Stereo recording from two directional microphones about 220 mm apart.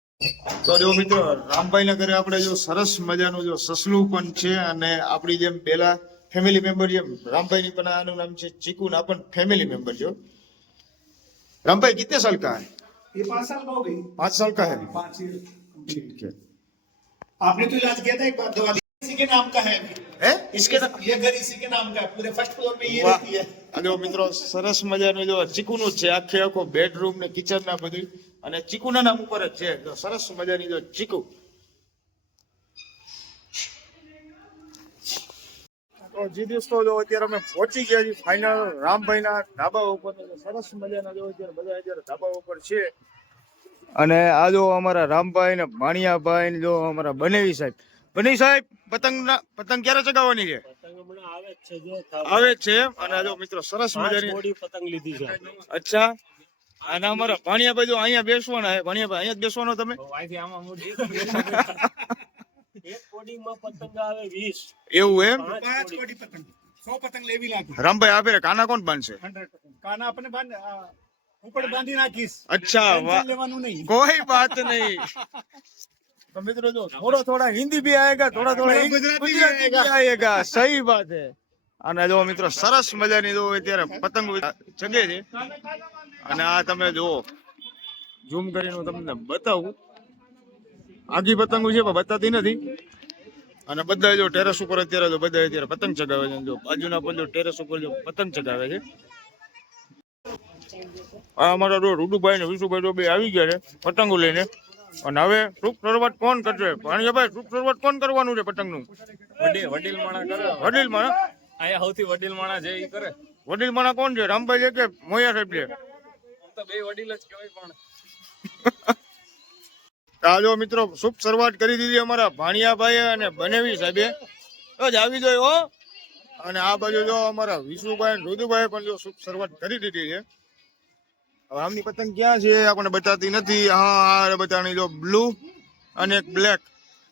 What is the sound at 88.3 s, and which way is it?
A man's voice, 15° right (ahead or behind).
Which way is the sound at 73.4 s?
20° right (ahead or behind).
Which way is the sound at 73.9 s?
10° right (ahead or behind).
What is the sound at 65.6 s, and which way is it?
A man's voice, 55° right (ahead or behind).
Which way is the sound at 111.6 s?
30° right (ahead or behind).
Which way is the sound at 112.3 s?
Centre (ahead or behind).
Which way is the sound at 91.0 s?
15° right (ahead or behind).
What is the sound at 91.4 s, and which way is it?
Speech, 15° right (ahead or behind).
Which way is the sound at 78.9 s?
50° left (ahead or behind).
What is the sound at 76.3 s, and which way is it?
A man's voice, 20° right (ahead or behind).